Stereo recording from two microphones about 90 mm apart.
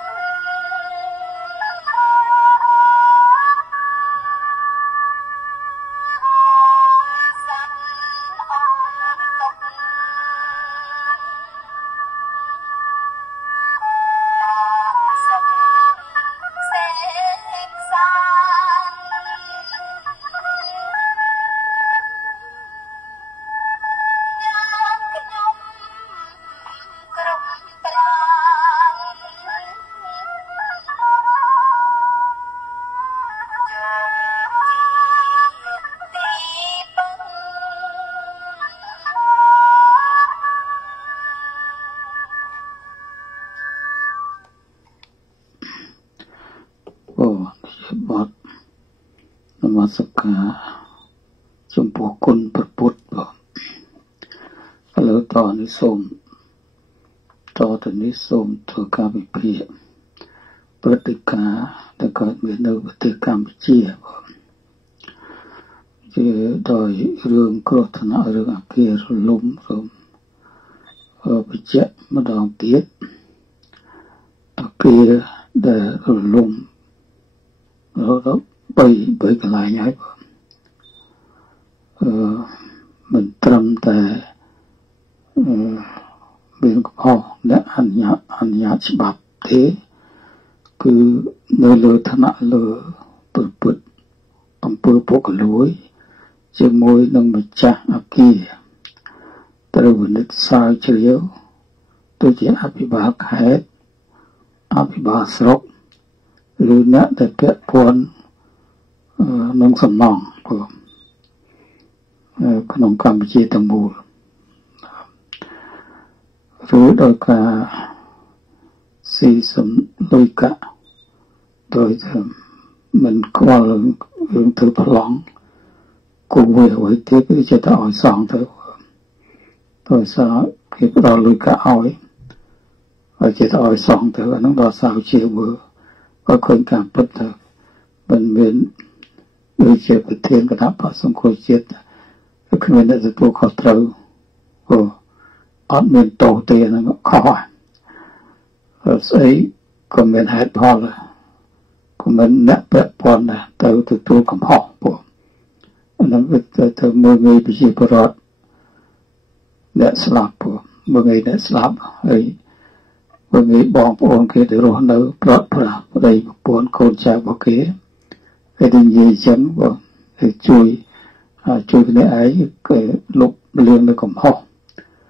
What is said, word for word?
มัสการจมปูคุณพระพุทธบอกแล้วตอนนี้ส้มต่อตอนนี้ส้มถือการวิพีปฏิกาแต่ก็เหมือนในปฏิกรรมเจียบอกคือโดยเรื่องโกรธนะเรื่องอาเกรลุ่มรวมไปเจ็บมาดองเตี้ยอาเกรได้ลุ่มแล้วก็ไปไปกันหลายอย่างเออมันตรำแต่เออเป็นกับพ่อและอันยาอันยาฉบับเทคือเนื้อเลือธนาเลือเปิดเปิดอำเภอพวกลุยเจ้ามวยน้องมิจ่าอากีแต่วันนี้สาวเฉียวตัวเจ้าอภิบาลเหตุอภิบาลสรกหรือเนื้อแต่เกิดพวนน้องสมองผมขนมกรรมวิจิตรมูลหรือโดยการสีสมลุยกะโดยมันก็ว่าเรื่องเรื่องถือพลังกูเวี่ยไว้ที่พิจารณาอ่อยสองเถอะโดยสาวคิดเราลุยกะอ่อยพิจารณาอ่อยสองเถอะน้องดอสาวเชี่ยวเบอร์ก็คนการปฏิบัติมันเป็นโดยเชื่อประเทศกระดับพระสงฆ์โคจิตก็คือเป็นแต่ตัวเขาเท่าก็อัดเงินโตเตียนั่นก็ข้อแล้วไอ้ก็เป็นเหตุพอเลยก็เป็นเนื้อเปรี้ยปนนะแต่ตัวตัวของพ่อผมอันนั้นก็จะเธอเมื่อไงไปชีพรอดเนื้อสลับผมเมื่อไงเนื้อสลับไอ้เมื่อไงบอกพระองค์เคยได้รู้เนื้อปลอดพระในปวนโคนใจบอกเกไอ้ดินยีฉันว่าไอ้ช่วยช่วยในไอ้ก็ลุกเลี้ยงในของพ่อ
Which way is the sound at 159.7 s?
40° left (ahead or behind).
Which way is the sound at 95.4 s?
35° left (ahead or behind).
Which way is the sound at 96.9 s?
45° left (ahead or behind).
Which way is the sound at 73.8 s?
65° left (ahead or behind).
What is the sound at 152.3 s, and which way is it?
Speech, 40° left (ahead or behind).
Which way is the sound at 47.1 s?
30° left (ahead or behind).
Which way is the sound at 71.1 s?
45° left (ahead or behind).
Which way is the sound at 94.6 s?
40° left (ahead or behind).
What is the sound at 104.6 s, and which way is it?
Speech, 40° left (ahead or behind).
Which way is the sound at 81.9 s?
40° left (ahead or behind).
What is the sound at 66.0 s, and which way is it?
Speech, 40° left (ahead or behind).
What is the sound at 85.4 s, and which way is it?
Speech, 40° left (ahead or behind).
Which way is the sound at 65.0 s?
40° left (ahead or behind).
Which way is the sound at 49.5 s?
40° left (ahead or behind).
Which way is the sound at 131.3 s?
45° left (ahead or behind).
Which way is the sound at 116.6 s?
40° left (ahead or behind).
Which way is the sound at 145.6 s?
45° left (ahead or behind).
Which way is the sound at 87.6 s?
40° left (ahead or behind).